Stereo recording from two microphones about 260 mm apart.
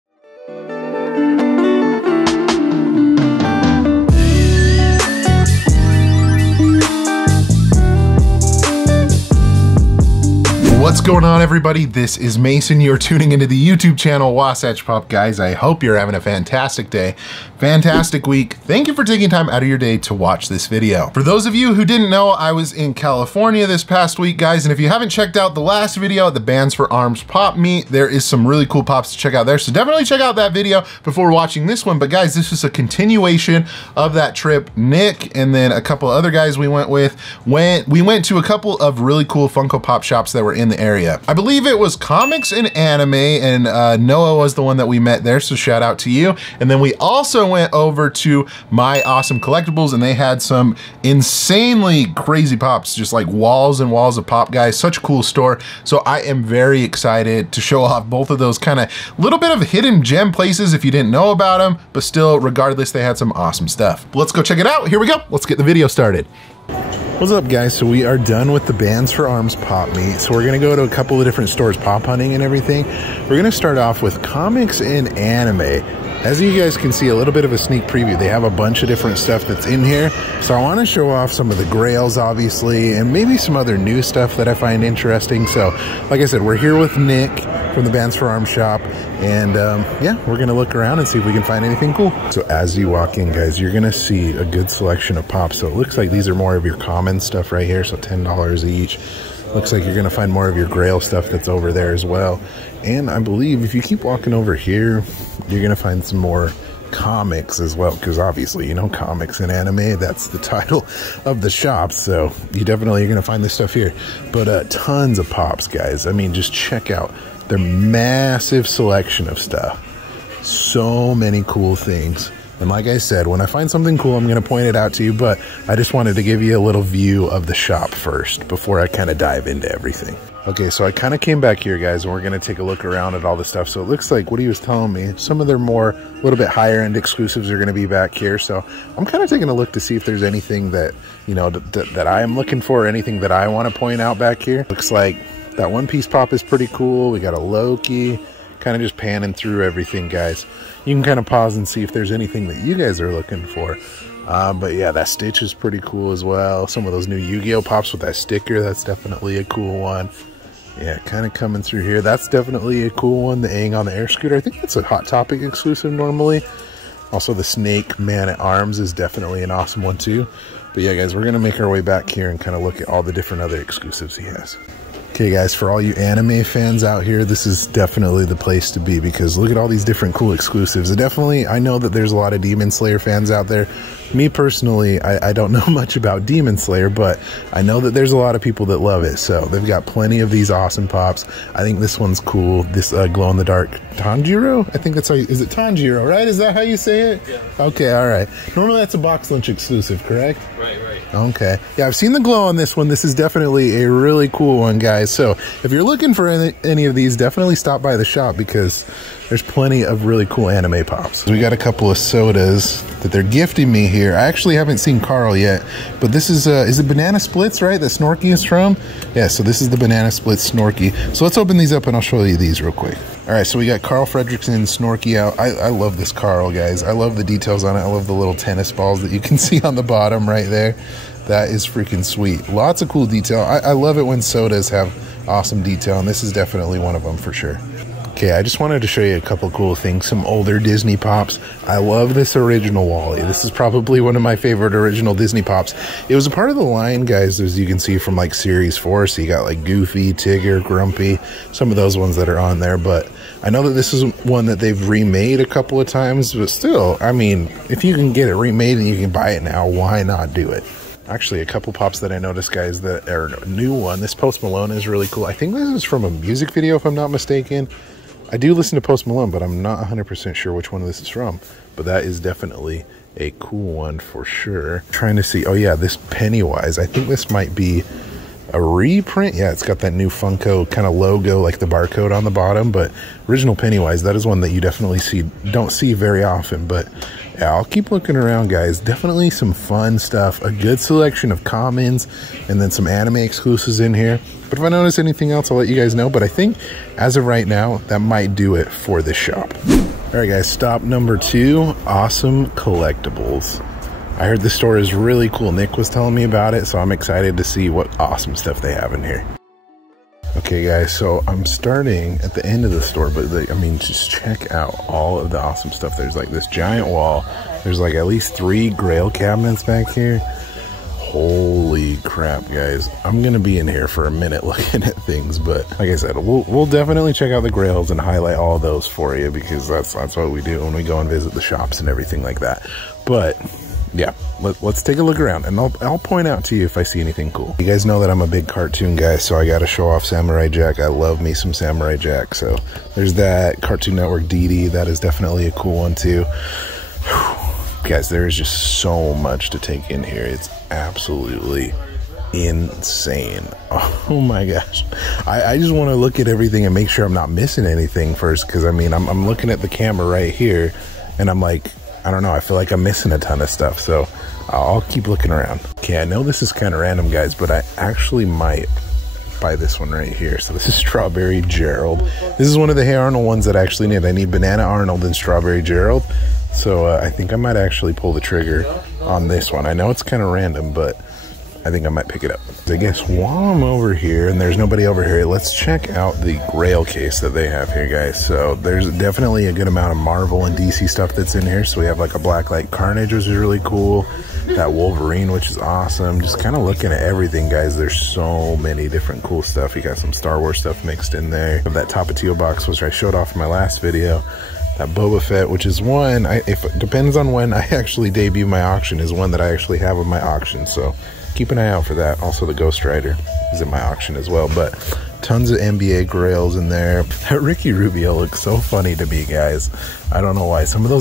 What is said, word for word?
What's going on, everybody? This is Mason. You're tuning into the YouTube channel Wasatch Pop. Guys, I hope you're having a fantastic day, fantastic week. Thank you for taking time out of your day to watch this video. For those of you who didn't know, I was in California this past week, guys, and if you haven't checked out the last video at the Bands for Arms Pop Meet, there is some really cool pops to check out there, so definitely check out that video before watching this one. But guys, this is a continuation of that trip. Nick and then a couple other guys we went with, went, we went to a couple of really cool Funko Pop shops that were in the area. I believe it was comics and anime, and uh, Noah was the one that we met there, so shout out to you. And then we also went over to My Awesome Collectibles, and they had some insanely crazy pops, just like walls and walls of pop, guys. Such a cool store. So I am very excited to show off both of those kind of little bit of hidden gem places if you didn't know about them, but still, regardless, they had some awesome stuff. But let's go check it out. Here we go. Let's get the video started. What's up, guys? So we are done with the Bands for Arms Pop Meet. So we're gonna go to a couple of different stores, pop hunting and everything. We're gonna start off with comics and anime. As you guys can see, a little bit of a sneak preview. They have a bunch of different stuff that's in here. So I wanna show off some of the grails, obviously, and maybe some other new stuff that I find interesting. So like I said, we're here with Nick from the Bands for Arms shop. And um, yeah, we're gonna look around and see if we can find anything cool. So as you walk in, guys, you're gonna see a good selection of pops. So it looks like these are more of your common stuff right here. So ten dollars each. Looks like you're gonna find more of your grail stuff that's over there as well. And I believe if you keep walking over here, you're gonna find some more comics as well, because obviously, you know, comics and anime, that's the title of the shop. So you definitely are gonna find this stuff here. But uh, tons of pops, guys. I mean, just check out their massive selection of stuff. So many cool things. And like I said, when I find something cool, I'm gonna point it out to you, but I just wanted to give you a little view of the shop first before I kind of dive into everything. Okay, so I kind of came back here, guys, and we're gonna take a look around at all the stuff. So it looks like what he was telling me, some of their more, a little bit higher end exclusives are gonna be back here. So I'm kind of taking a look to see if there's anything that, you know, that I am looking for, or anything that I wanna point out back here. Looks like that One Piece pop is pretty cool. We got a Loki, kind of just panning through everything, guys. You can kind of pause and see if there's anything that you guys are looking for. Um, but yeah, that Stitch is pretty cool as well. Some of those new Yu-Gi-Oh pops with that sticker, that's definitely a cool one. Yeah, kind of coming through here. That's definitely a cool one. The Aang on the air scooter. I think that's a Hot Topic exclusive normally. Also, the Snake Man at Arms is definitely an awesome one too. But yeah, guys, we're going to make our way back here and kind of look at all the different other exclusives he has. Okay, guys, for all you anime fans out here, this is definitely the place to be, because look at all these different cool exclusives. And definitely, I know that there's a lot of Demon Slayer fans out there. Me personally, I, I don't know much about Demon Slayer, but I know that there's a lot of people that love it. So they've got plenty of these awesome pops. I think this one's cool. This uh, glow-in-the-dark Tanjiro? I think that's how you, is it Tanjiro, right? Is that how you say it? Yeah. Okay, all right. Normally that's a Box Lunch exclusive, correct? Right, right. Okay. Yeah, I've seen the glow on this one. This is definitely a really cool one, guys. So if you're looking for any, any of these, definitely stop by the shop, because there's plenty of really cool anime pops. We got a couple of sodas that they're gifting me here. I actually haven't seen Carl yet. But this is, uh, is it Banana Splits, right? That Snorky is from? Yeah, so this is the Banana Splits Snorky. So let's open these up and I'll show you these real quick. All right, so we got Carl Fredrickson Snorky out. I, I love this Carl, guys. I love the details on it. I love the little tennis balls that you can see on the bottom right there. That is freaking sweet. Lots of cool detail. I, I love it when sodas have awesome detail, and this is definitely one of them for sure. Okay, I just wanted to show you a couple cool things, some older Disney Pops. I love this original Wally. This is probably one of my favorite original Disney Pops. It was a part of the line, guys, as you can see from like series four. So you got like Goofy, Tigger, Grumpy, some of those ones that are on there. But I know that this is one that they've remade a couple of times, but still, I mean, if you can get it remade and you can buy it now, why not do it? Actually, a couple pops that I noticed, guys, that are a new one. This Post Malone is really cool. I think this is from a music video, if I'm not mistaken. I do listen to Post Malone, but I'm not one hundred percent sure which one this is from. But that is definitely a cool one for sure. Trying to see. Oh, yeah, this Pennywise. I think this might be a reprint. Yeah, it's got that new Funko kind of logo, like the barcode on the bottom. But original Pennywise, that is one that you definitely see don't see very often. But yeah, I'll keep looking around, guys. Definitely some fun stuff. A good selection of commons and then some anime exclusives in here. But if I notice anything else, I'll let you guys know. But I think as of right now, that might do it for this shop. All right, guys, stop number two, Awesome Collectibles. I heard the store is really cool. Nick was telling me about it, so I'm excited to see what awesome stuff they have in here. Okay, guys, so I'm starting at the end of the store, but the, I mean, just check out all of the awesome stuff. There's like this giant wall. There's like at least three Grail cabinets back here. Holy crap, guys. I'm gonna be in here for a minute looking at things, but like I said, we'll, we'll definitely check out the Grails and highlight all of those for you, because that's that's what we do when we go and visit the shops and everything like that. But yeah, let, let's take a look around, and I'll, I'll point out to you if I see anything cool. You guys know that I'm a big cartoon guy, so I gotta show off Samurai Jack. I love me some Samurai Jack. So there's that Cartoon Network D D. That is definitely a cool one too. Whew. Guys, there is just so much to take in here. It's absolutely insane. Oh my gosh. I, I just want to look at everything and make sure I'm not missing anything first, because I mean, I'm, I'm looking at the camera right here and I'm like, I don't know, I feel like I'm missing a ton of stuff, so I'll keep looking around. Okay, I know this is kind of random, guys, but I actually might buy this one right here. So this is Strawberry Gerald. This is one of the Hey Arnold ones that I actually need. I need Banana Arnold and Strawberry Gerald. So uh, I think I might actually pull the trigger on this one. I know it's kind of random, but I think I might pick it up. I guess while I'm over here and there's nobody over here, let's check out the Grail case that they have here, guys. So there's definitely a good amount of Marvel and D C stuff that's in here. So we have like a Blacklight Carnage, which is really cool. That Wolverine, which is awesome. Just kind of looking at everything, guys. There's so many different cool stuff. You got some Star Wars stuff mixed in there. That Tapatio box, which I showed off in my last video. That Boba Fett, which is one, I, if it depends on when I actually debut my auction, is one that I actually have in my auction. So keep an eye out for that. Also, the Ghost Rider is in my auction as well. But tons of N B A Grails in there. That Ricky Rubio looks so funny to me, guys. I don't know why. Some of those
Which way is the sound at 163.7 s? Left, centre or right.
Centre.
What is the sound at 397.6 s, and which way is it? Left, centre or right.
Speech, centre.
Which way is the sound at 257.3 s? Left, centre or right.
Centre.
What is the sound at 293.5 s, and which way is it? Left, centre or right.
Speech, centre.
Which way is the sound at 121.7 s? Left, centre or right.
Left.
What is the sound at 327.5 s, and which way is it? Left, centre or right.
Speech, centre.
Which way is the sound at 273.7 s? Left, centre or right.
Centre.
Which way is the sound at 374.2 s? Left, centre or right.
Centre.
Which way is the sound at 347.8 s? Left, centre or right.
Centre.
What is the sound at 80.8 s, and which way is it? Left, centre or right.
Speech, centre.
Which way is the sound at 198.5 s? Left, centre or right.
Left.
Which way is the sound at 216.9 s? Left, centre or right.
Centre.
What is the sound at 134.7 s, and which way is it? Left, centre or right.
Speech, left.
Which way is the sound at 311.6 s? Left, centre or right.
Centre.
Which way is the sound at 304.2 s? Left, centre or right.
Centre.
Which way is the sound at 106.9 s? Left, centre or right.
Centre.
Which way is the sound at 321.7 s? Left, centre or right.
Centre.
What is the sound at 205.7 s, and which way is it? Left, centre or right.
Speech, left.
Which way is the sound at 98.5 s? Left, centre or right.
Centre.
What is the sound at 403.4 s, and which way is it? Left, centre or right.
Speech, centre.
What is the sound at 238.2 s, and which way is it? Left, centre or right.
Speech, centre.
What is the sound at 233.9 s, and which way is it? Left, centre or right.
Speech, centre.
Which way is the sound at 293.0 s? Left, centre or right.
Left.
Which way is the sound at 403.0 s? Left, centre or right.
Left.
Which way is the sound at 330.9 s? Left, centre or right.
Centre.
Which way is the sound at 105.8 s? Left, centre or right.
Left.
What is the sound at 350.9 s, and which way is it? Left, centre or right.
Speech, centre.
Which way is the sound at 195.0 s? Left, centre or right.
Left.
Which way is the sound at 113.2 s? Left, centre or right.
Left.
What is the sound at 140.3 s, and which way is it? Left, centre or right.
Speech, centre.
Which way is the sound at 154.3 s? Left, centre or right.
Centre.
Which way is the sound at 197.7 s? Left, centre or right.
Centre.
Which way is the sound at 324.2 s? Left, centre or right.
Centre.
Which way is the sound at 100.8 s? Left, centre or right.
Centre.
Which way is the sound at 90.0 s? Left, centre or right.
Centre.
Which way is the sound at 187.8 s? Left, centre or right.
Centre.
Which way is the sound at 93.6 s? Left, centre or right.
Centre.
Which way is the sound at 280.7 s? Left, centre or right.
Centre.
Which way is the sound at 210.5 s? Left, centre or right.
Centre.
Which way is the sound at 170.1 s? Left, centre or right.
Left.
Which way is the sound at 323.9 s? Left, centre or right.
Left.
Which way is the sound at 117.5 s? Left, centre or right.
Centre.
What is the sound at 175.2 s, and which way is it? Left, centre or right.
Speech, centre.